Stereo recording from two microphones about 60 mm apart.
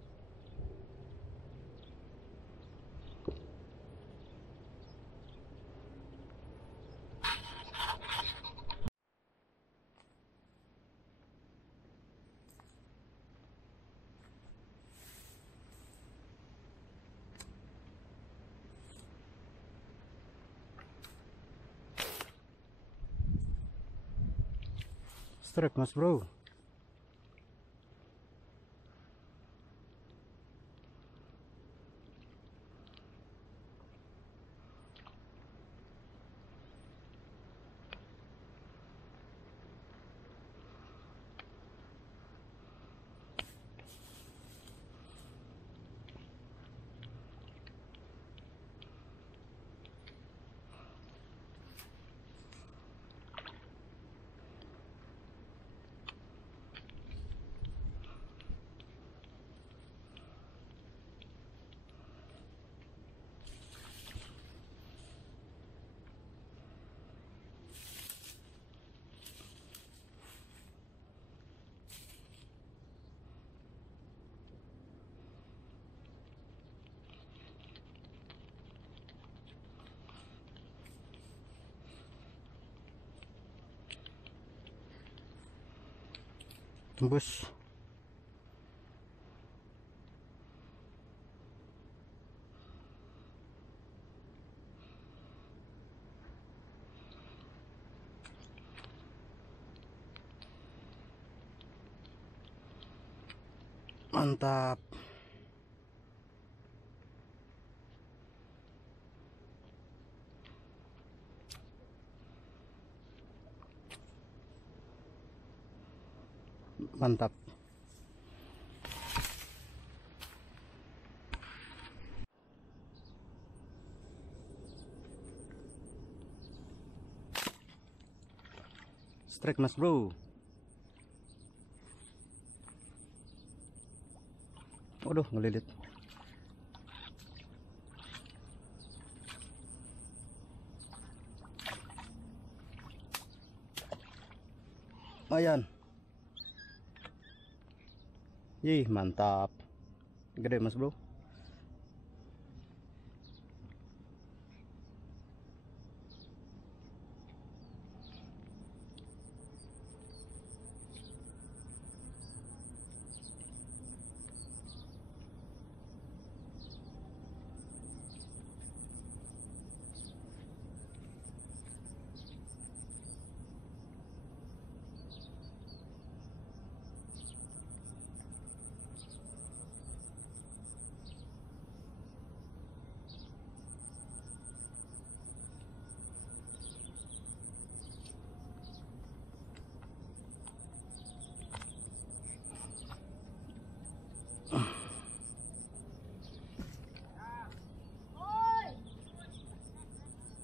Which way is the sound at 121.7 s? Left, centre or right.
Left.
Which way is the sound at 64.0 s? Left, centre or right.
Centre.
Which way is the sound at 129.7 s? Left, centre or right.
Left.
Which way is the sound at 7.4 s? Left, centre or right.
Left.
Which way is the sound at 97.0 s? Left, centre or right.
Left.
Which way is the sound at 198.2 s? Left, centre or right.
Centre.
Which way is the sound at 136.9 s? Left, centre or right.
Left.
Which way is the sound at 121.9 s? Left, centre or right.
Left.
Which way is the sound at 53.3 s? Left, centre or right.
Centre.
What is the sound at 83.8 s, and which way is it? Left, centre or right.
Rodents, right.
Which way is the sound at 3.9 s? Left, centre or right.
Centre.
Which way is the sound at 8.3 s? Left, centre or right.
Left.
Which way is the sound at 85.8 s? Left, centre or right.
Left.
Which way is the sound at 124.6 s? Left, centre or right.
Left.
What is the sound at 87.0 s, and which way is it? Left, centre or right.
Speech, left.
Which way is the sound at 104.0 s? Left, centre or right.
Left.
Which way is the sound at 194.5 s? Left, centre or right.
Left.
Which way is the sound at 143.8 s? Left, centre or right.
Centre.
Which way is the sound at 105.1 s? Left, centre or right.
Left.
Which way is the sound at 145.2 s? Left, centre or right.
Left.